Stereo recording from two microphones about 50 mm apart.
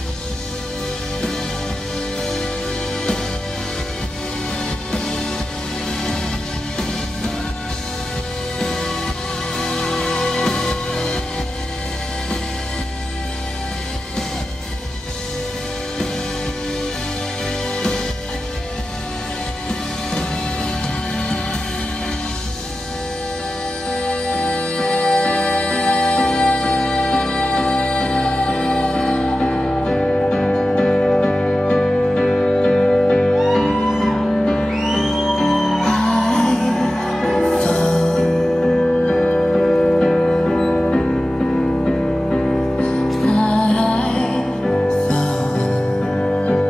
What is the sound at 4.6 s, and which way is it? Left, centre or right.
Music, centre.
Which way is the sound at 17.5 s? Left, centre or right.
Centre.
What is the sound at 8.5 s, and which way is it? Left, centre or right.
Music, centre.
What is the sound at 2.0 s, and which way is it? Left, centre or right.
Music, centre.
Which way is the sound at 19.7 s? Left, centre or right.
Centre.